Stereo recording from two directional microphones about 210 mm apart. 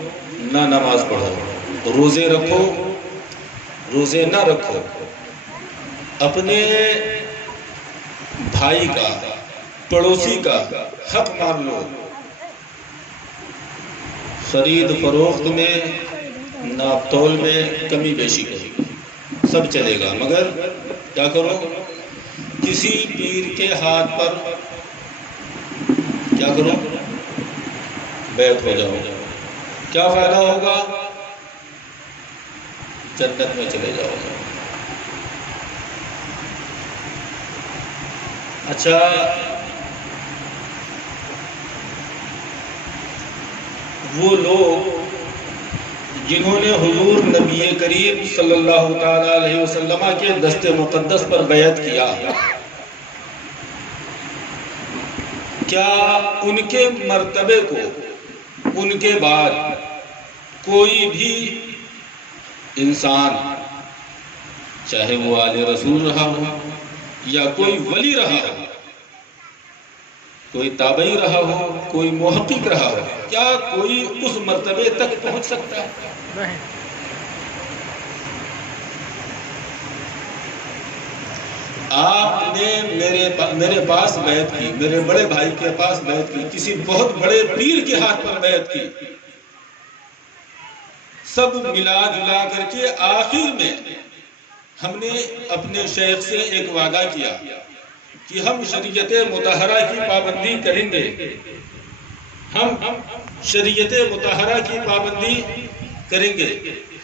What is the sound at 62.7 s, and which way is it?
A man's voice, 45° left (ahead or behind).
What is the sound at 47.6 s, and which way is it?
A man's voice, 45° left (ahead or behind).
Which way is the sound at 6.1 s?
45° left (ahead or behind).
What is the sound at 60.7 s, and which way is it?
A man's voice, 45° left (ahead or behind).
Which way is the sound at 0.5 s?
45° left (ahead or behind).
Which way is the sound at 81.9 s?
45° left (ahead or behind).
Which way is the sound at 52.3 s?
20° left (ahead or behind).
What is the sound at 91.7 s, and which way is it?
A man's voice, 45° left (ahead or behind).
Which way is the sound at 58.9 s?
45° left (ahead or behind).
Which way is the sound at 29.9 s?
45° left (ahead or behind).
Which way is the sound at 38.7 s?
45° left (ahead or behind).